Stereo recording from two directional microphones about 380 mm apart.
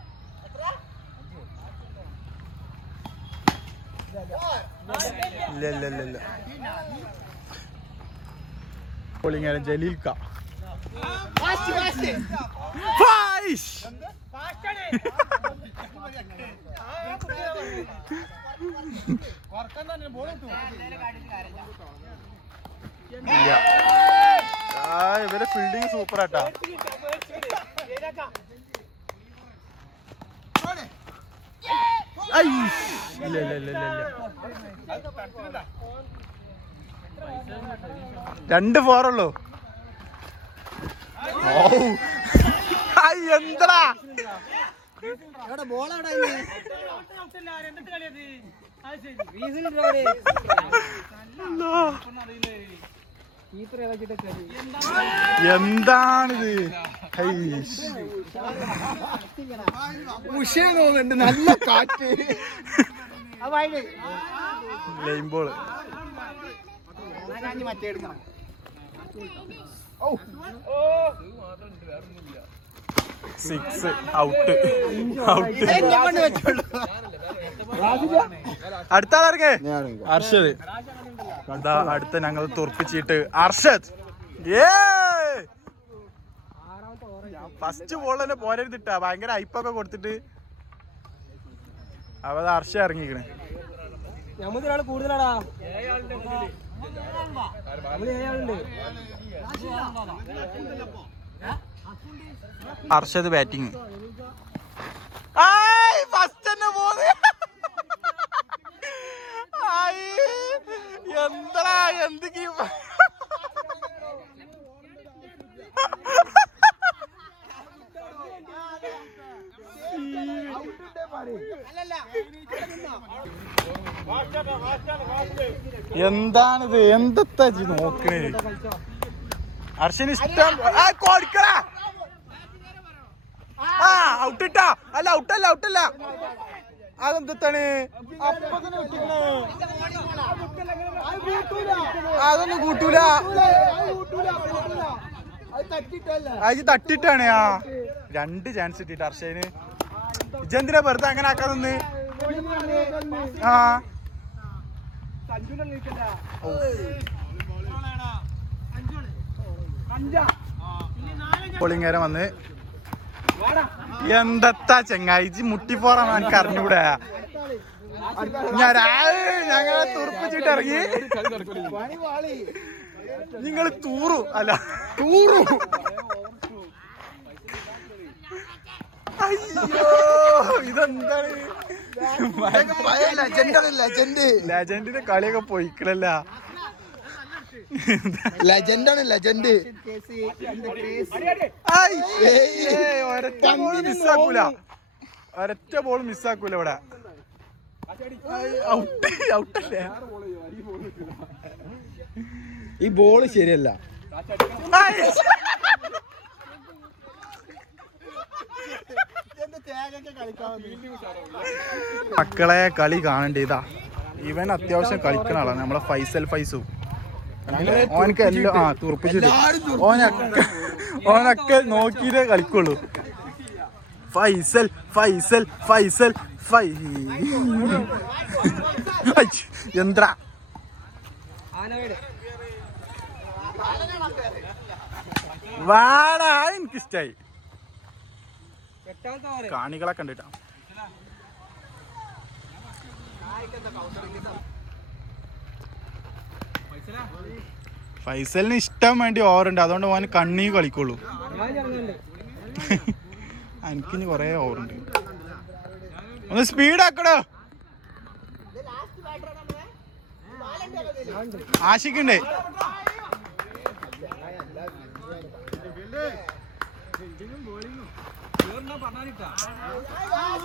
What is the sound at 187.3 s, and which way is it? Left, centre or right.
Speech, centre.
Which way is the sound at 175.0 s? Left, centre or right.
Right.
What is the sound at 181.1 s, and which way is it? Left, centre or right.
Speech, centre.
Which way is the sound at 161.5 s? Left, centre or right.
Centre.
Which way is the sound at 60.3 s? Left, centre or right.
Right.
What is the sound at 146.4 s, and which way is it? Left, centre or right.
Speech, centre.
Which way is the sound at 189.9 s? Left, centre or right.
Right.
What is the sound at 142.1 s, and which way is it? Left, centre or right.
Speech, centre.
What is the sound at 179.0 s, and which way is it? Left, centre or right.
Speech, centre.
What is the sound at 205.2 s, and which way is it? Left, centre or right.
Snicker, centre.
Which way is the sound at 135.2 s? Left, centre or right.
Centre.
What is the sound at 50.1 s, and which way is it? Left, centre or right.
Speech, centre.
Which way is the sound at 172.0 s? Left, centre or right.
Right.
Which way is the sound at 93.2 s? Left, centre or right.
Right.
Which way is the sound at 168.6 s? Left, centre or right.
Centre.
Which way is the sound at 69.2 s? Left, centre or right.
Right.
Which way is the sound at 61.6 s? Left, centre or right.
Right.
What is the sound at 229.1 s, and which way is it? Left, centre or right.
Speech, centre.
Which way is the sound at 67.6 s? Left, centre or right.
Centre.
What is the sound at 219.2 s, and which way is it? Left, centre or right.
Speech, right.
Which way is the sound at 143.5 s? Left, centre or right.
Right.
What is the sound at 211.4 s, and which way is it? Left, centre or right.
Speech, centre.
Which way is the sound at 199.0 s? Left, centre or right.
Centre.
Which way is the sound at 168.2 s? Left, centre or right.
Centre.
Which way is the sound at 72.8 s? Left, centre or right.
Centre.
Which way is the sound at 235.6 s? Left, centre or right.
Centre.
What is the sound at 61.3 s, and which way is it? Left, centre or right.
Speech, centre.